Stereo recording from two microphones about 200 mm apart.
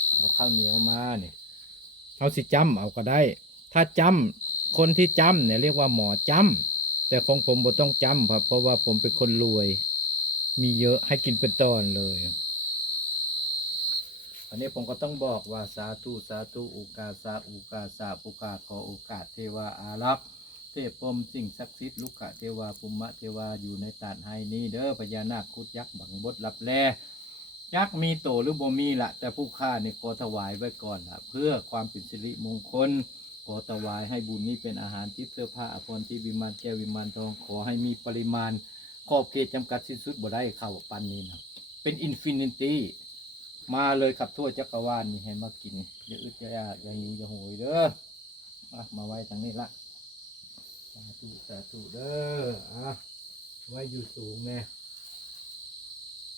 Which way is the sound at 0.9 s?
30° right (ahead or behind).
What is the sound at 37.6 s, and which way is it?
Cricket, 25° right (ahead or behind).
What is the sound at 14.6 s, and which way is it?
Speech, 20° right (ahead or behind).